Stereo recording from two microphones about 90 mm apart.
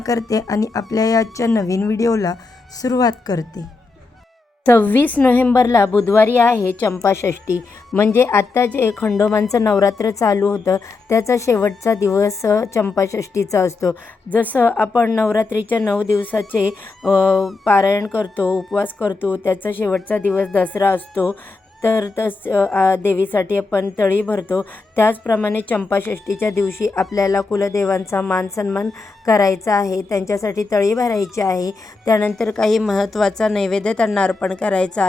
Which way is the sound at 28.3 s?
35° left (ahead or behind).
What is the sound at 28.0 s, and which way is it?
Speech, 20° left (ahead or behind).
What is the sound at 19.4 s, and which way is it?
A woman's voice, 20° left (ahead or behind).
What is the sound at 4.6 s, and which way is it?
A woman's voice, 25° left (ahead or behind).